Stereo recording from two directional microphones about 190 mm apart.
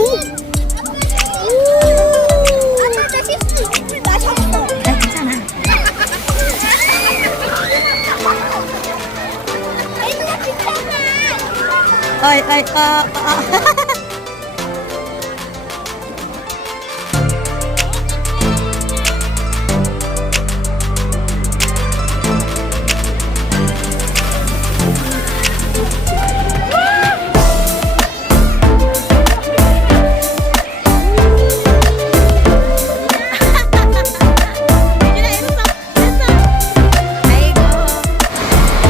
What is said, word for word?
Ơi ơi ờ ờ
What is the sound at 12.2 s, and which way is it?
Music, 15° left (ahead or behind).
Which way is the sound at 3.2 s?
Centre (ahead or behind).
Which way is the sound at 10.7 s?
5° left (ahead or behind).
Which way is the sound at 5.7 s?
50° left (ahead or behind).